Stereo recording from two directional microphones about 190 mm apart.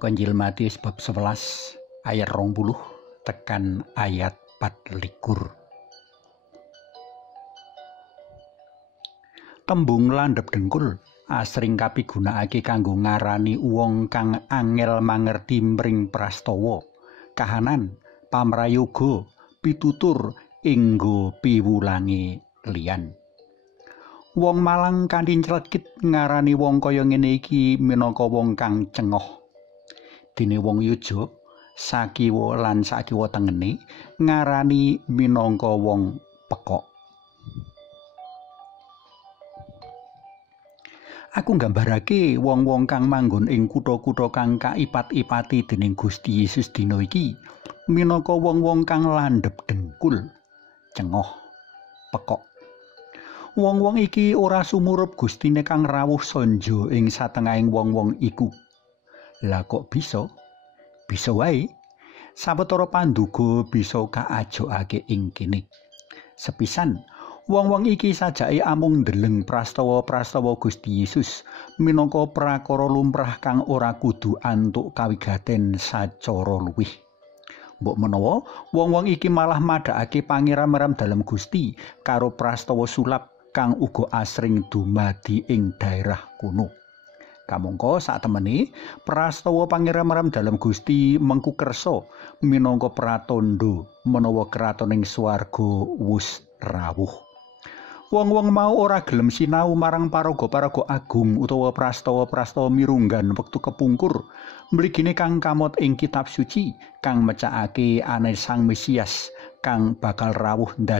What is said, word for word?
Konjil Matius bab sewelas ayat rong puluh tekan ayat pat likur. Tembung landhep dengkul asring kapigunakake kanggo ngarani wong kang angel mangerti mring prastawa, kahanan, pamrayoga, pitutur enggo piwulange liyan. Wong malang kanthi clekit ngarani wong kaya ngene iki minangka wong kang cengoh. Dene wong yoja sakiwa lan sakiwa tengene ngarani minangka wong pekok. Aku nggambarake wong-wong kang manggon ing kutha-kutha kang kaipat-ipati dening Gusti Yesus dina iki minangka wong-wong kang landhep dengkul, cengoh, pekok. Wong-wong iki ora sumurup Gustine kang rawuh sanja ing satengahing wong-wong iku. Lah kok bisa? Bisa wae. Sawetara panduga bisa kaajokake ing kene. Sepisan, wong-wong iki sajake amung ndeleng prastawa-prastawa Gusti Yesus minangka prakara lumrah kang ora kudu antuk kawigaten sacara luwih. Mbok menawa wong-wong iki malah madhakake pangeram-eram dalem Gusti karo prastawa sulap kang uga asring dumadi ing daerah kuno. Kamangka satemene prastawa pangeram-eram dalem Gusti mengku kersa minangka pratandha menawa kratoning swarga wis rawuh. Wong-wong mau ora gelem sinau marang paraga-paraga agung utawa prastawa-prastawa mirunggan wektu kepungkur mligine kang kamot ing kitab suci kang mecakake ane Sang Mesias kang bakal rawuh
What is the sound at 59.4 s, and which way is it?
Speech, 35° left (ahead or behind).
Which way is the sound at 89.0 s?
35° left (ahead or behind).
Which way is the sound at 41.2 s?
40° left (ahead or behind).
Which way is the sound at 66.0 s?
30° left (ahead or behind).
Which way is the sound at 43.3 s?
40° left (ahead or behind).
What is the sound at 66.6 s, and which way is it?
Speech, 35° left (ahead or behind).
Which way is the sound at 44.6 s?
35° left (ahead or behind).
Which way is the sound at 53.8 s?
35° left (ahead or behind).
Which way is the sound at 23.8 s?
35° left (ahead or behind).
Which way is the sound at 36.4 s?
40° left (ahead or behind).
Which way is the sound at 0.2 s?
30° left (ahead or behind).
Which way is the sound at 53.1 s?
35° left (ahead or behind).